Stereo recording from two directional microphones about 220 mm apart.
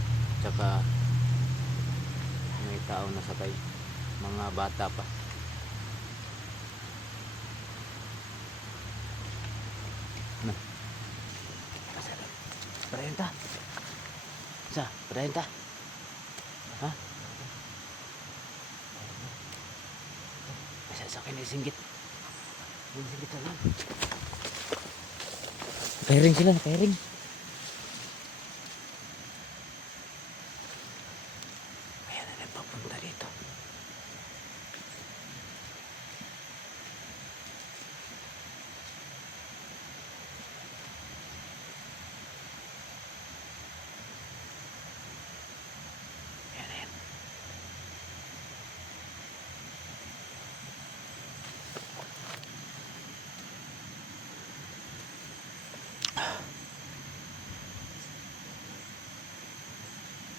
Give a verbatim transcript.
tsaka may tao na sakay, mga bata pa. Nah, perintah, sa perintah, ha? Bisa sakay na singgit, singgit na lang. Kairing sila, kairing. Ayan na rin papunta dito. Ayan na yan.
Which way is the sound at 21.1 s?
Centre (ahead or behind).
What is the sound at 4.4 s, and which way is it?
Speech, centre (ahead or behind).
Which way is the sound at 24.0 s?
5° left (ahead or behind).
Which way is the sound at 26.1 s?
55° left (ahead or behind).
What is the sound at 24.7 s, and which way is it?
Walk, centre (ahead or behind).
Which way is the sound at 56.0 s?
5° right (ahead or behind).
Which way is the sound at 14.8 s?
Centre (ahead or behind).